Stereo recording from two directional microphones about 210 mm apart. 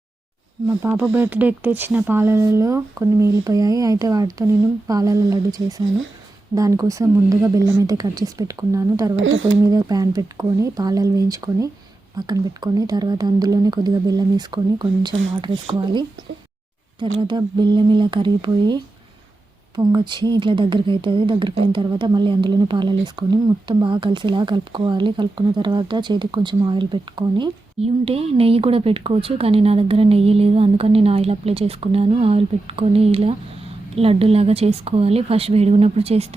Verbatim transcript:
మా పాప బర్త్డేకి తెచ్చిన పాలల్లో కొన్ని మిగిలిపోయాయి. అయితే వాటితో నేను పాలల లడ్డు చేశాను. దానికోసం ముందుగా బెల్లం అయితే కట్ చేసి పెట్టుకున్నాను. తర్వాత పొయ్యి మీద ప్యాన్ పెట్టుకొని పాలలు వేయించుకొని పక్కన పెట్టుకొని తర్వాత అందులోనే కొద్దిగా బెల్లం వేసుకొని కొంచెం వాటర్ వేసుకోవాలి. తర్వాత బెల్లం ఇలా కరిగిపోయి పొంగొచ్చి ఇట్లా దగ్గరికి అవుతుంది. దగ్గరికి అయిన తర్వాత మళ్ళీ అందులోనే పాలలు వేసుకొని మొత్తం బాగా కలిసేలా కలుపుకోవాలి. కలుపుకున్న తర్వాత చేతికి కొంచెం ఆయిల్ పెట్టుకొని నెయ్యి ఉంటే నెయ్యి కూడా పెట్టుకోవచ్చు, కానీ నా దగ్గర నెయ్యి లేదు, అందుకని నేను ఆయిల్ అప్లై చేసుకున్నాను. ఆయిల్ పెట్టుకొని ఇలా లడ్డూలాగా చేసుకోవాలి. ఫస్ట్ వేడిగున్నప్పుడు చేస్తే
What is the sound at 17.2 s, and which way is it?
Speech, 20° right (ahead or behind).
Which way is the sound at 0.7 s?
10° right (ahead or behind).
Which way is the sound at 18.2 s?
20° right (ahead or behind).